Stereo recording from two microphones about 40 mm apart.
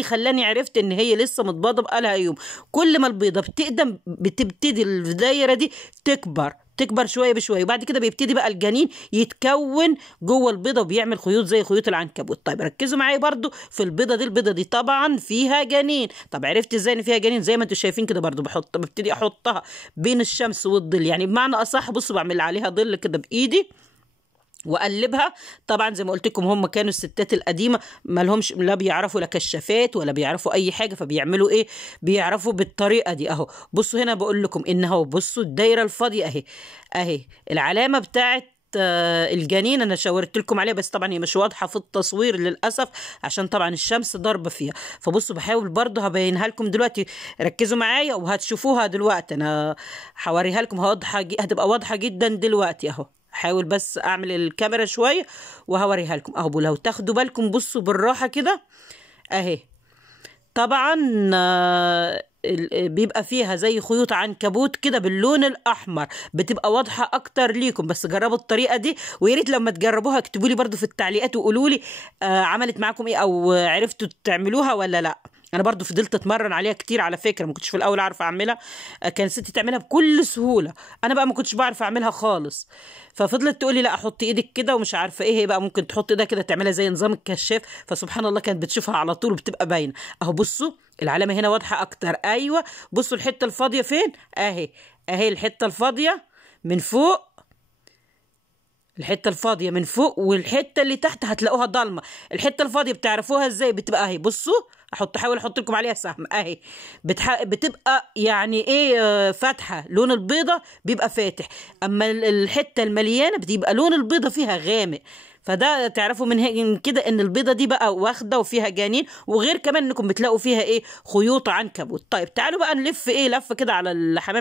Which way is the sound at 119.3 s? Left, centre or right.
Right.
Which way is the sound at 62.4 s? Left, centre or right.
Right.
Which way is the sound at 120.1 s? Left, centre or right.
Right.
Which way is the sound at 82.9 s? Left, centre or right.
Right.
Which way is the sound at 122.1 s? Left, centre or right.
Centre.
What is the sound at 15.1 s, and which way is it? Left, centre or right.
Speech, right.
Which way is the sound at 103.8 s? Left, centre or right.
Right.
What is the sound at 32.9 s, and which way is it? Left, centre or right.
Speech, centre.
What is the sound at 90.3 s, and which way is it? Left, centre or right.
Speech, right.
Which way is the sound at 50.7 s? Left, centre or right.
Right.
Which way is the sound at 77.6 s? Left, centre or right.
Centre.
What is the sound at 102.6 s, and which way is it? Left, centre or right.
Speech, right.